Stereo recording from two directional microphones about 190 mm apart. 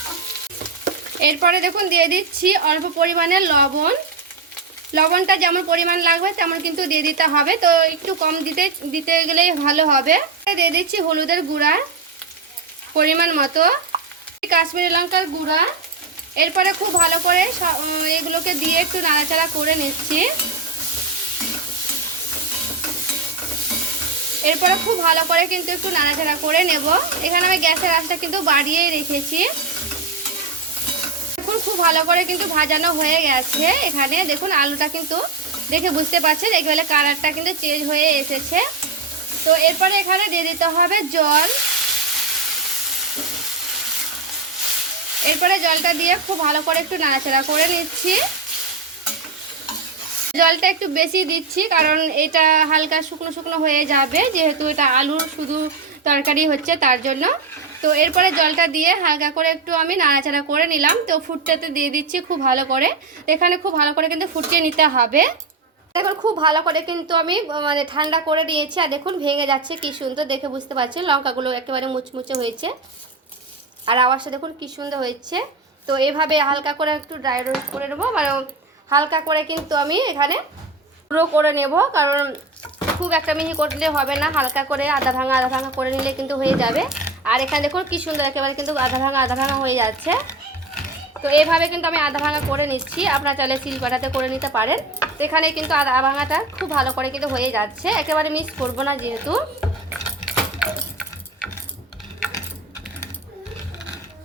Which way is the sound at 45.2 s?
50° right (ahead or behind).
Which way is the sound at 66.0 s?
20° right (ahead or behind).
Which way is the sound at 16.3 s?
55° right (ahead or behind).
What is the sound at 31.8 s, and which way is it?
Sizzle, 45° right (ahead or behind).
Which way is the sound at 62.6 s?
45° right (ahead or behind).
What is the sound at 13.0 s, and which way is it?
A woman's voice, 50° right (ahead or behind).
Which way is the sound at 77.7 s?
10° right (ahead or behind).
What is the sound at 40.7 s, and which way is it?
Sizzle, 50° right (ahead or behind).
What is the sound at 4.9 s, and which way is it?
A woman's voice, 50° right (ahead or behind).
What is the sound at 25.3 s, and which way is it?
Sizzle, 45° right (ahead or behind).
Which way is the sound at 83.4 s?
5° right (ahead or behind).